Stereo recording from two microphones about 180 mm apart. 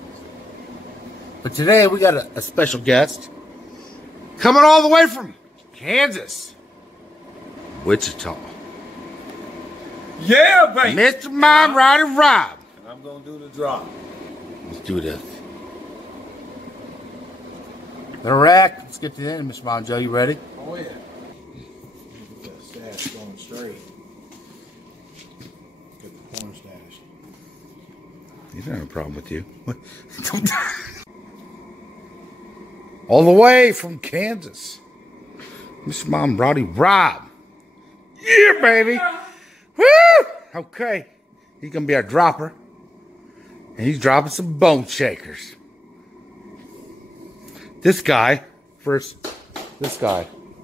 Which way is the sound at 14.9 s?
Centre (ahead or behind).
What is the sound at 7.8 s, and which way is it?
Speech, 5° left (ahead or behind).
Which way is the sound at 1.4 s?
20° left (ahead or behind).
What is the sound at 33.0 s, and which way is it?
Speech, centre (ahead or behind).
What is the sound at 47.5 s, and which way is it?
A man's voice, centre (ahead or behind).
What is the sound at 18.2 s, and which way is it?
A man's voice, 20° left (ahead or behind).